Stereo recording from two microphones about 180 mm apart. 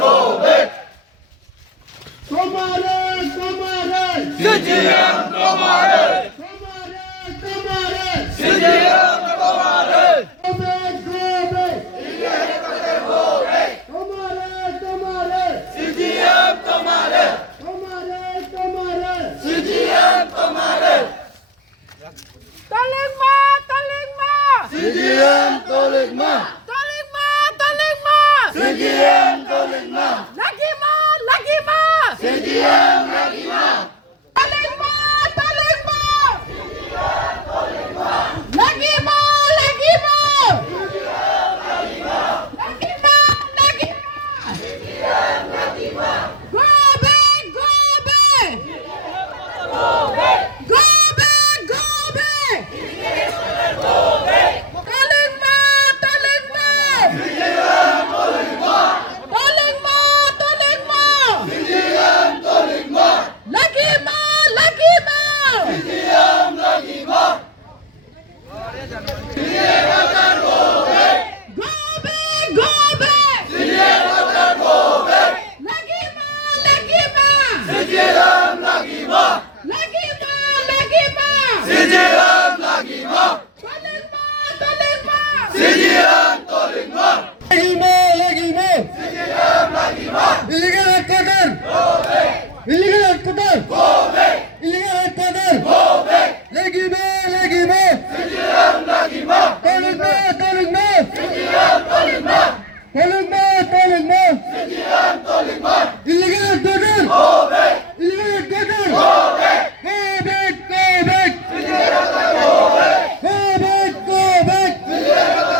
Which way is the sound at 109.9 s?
70° right (ahead or behind).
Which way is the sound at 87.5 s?
40° right (ahead or behind).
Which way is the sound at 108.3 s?
70° right (ahead or behind).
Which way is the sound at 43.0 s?
50° right (ahead or behind).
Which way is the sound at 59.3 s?
30° right (ahead or behind).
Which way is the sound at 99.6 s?
65° right (ahead or behind).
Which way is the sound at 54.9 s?
60° right (ahead or behind).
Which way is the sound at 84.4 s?
70° right (ahead or behind).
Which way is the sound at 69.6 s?
60° left (ahead or behind).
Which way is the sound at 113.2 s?
60° right (ahead or behind).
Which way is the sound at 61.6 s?
50° left (ahead or behind).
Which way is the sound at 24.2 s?
10° right (ahead or behind).